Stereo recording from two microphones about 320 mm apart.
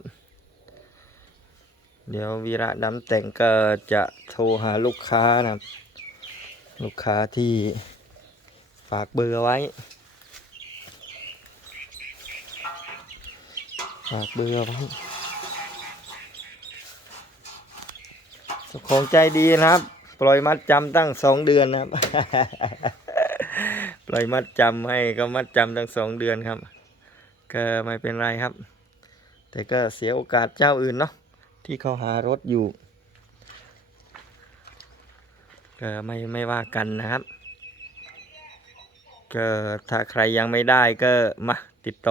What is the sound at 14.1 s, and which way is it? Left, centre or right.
Speech, centre.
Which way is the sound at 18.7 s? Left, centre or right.
Centre.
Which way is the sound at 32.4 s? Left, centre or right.
Centre.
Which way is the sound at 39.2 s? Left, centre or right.
Centre.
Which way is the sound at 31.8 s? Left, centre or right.
Right.